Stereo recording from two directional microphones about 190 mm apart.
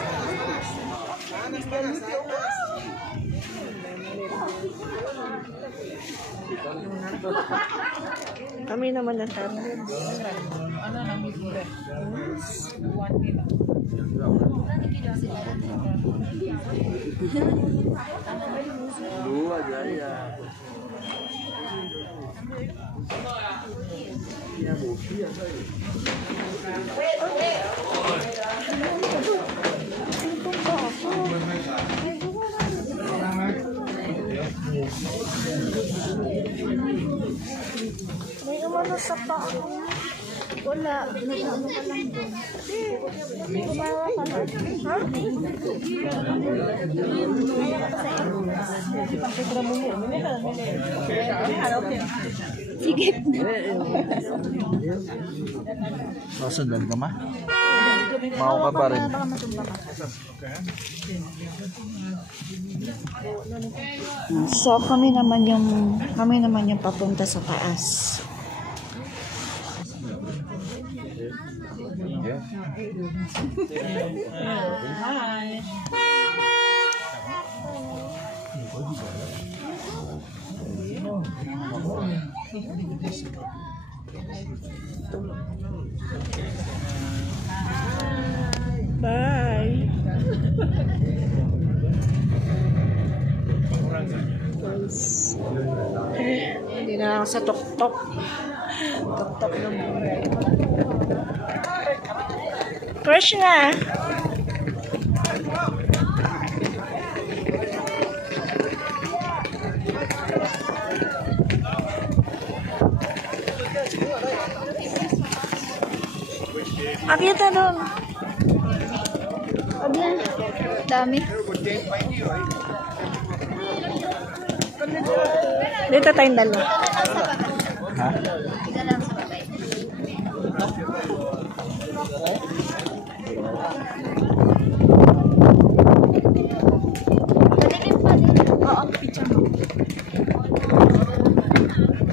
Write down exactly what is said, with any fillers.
Kami naman ang family. Ano lang yung gulay? One kilo. Dua jaya. May umano sa paa. Wala. Nag-ano ka lang doon. Kumawa ka lang. Ha? Kumawa ka sa iyo. Sige. Masundan ka ma? Mau ka pa rin. Baka matumba ka. So kami naman yung kami naman yung papunta sa taas. Hi. Bye. Hindi na ako sa tok-tok. Tok-tok ng buhay. Krishna. Akita doon. Wag yan. Dami. Dito tayong dalawa. Ha? Ika lang sa babay. Pwede rin pa din. Oo, picture mo.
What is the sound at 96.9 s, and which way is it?
A woman's voice, 5° right (ahead or behind).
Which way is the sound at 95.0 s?
15° left (ahead or behind).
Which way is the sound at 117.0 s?
10° right (ahead or behind).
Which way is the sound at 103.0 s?
Centre (ahead or behind).